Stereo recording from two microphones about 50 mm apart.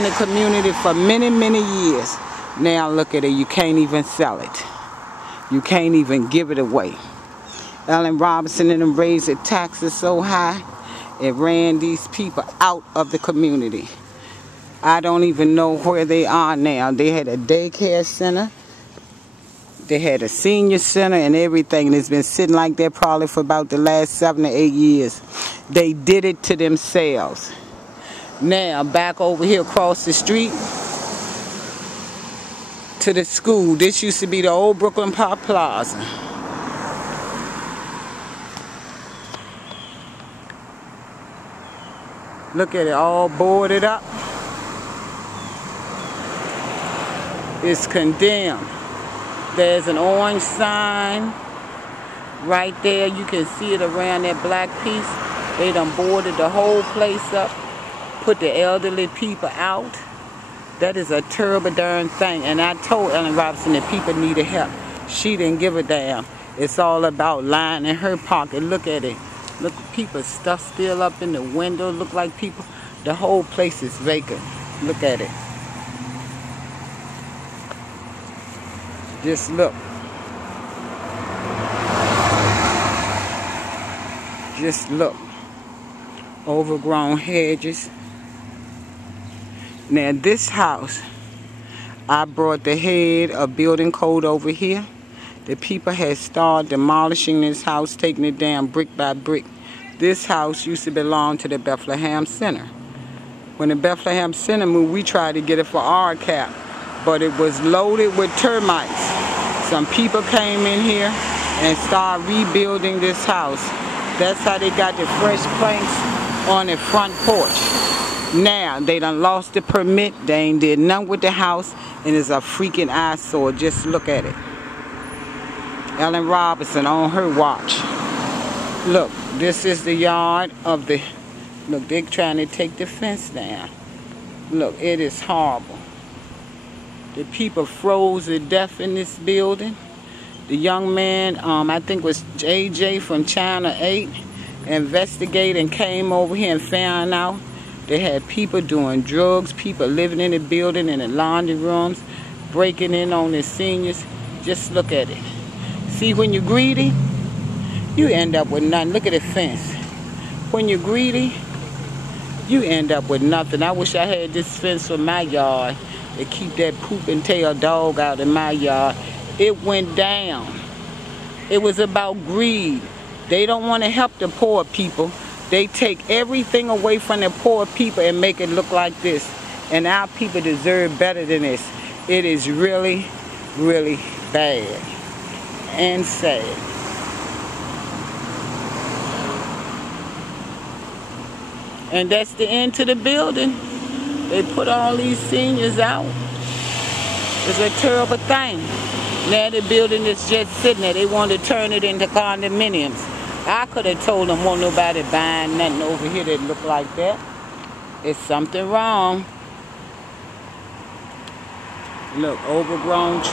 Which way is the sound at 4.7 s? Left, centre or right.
Centre.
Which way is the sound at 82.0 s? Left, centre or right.
Right.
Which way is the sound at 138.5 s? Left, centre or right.
Right.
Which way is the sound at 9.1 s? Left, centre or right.
Right.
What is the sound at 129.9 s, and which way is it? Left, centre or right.
Speech, right.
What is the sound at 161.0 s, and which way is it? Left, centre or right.
Speech, right.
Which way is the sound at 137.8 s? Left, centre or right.
Right.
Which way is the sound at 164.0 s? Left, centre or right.
Right.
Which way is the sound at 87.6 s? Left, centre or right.
Right.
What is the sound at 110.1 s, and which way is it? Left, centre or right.
Speech, centre.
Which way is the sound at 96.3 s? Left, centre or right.
Right.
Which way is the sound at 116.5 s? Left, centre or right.
Right.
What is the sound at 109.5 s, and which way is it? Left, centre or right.
Speech, right.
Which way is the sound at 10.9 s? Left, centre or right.
Centre.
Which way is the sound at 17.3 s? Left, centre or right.
Left.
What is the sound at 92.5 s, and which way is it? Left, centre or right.
Speech, right.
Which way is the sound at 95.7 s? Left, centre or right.
Right.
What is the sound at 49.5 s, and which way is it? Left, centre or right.
Speech, right.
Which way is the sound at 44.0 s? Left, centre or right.
Right.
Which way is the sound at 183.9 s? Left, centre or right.
Right.